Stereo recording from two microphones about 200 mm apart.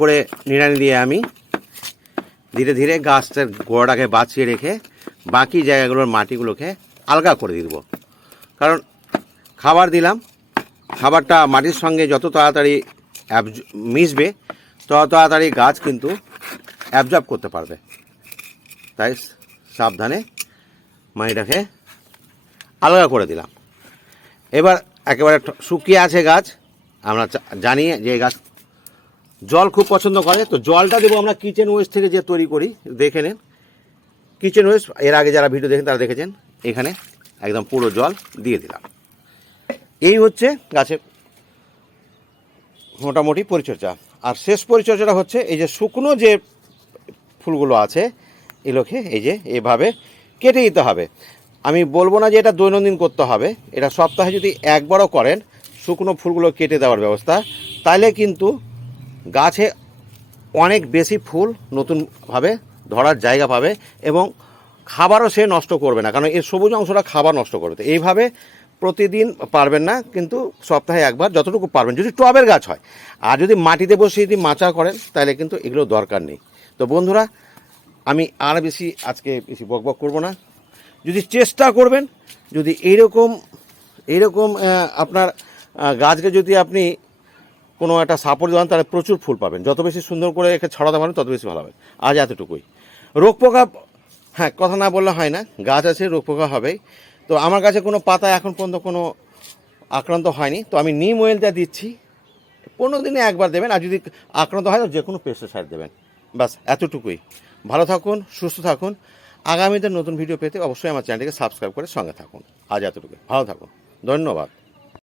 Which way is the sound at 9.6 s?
Centre (ahead or behind).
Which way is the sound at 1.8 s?
15° left (ahead or behind).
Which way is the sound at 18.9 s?
15° right (ahead or behind).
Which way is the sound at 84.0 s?
15° left (ahead or behind).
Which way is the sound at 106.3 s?
Centre (ahead or behind).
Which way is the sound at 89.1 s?
15° left (ahead or behind).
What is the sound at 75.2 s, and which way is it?
A man's voice, centre (ahead or behind).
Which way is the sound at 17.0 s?
15° right (ahead or behind).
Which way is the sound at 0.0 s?
10° right (ahead or behind).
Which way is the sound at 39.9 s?
15° left (ahead or behind).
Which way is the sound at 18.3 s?
Centre (ahead or behind).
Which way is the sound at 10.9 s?
Centre (ahead or behind).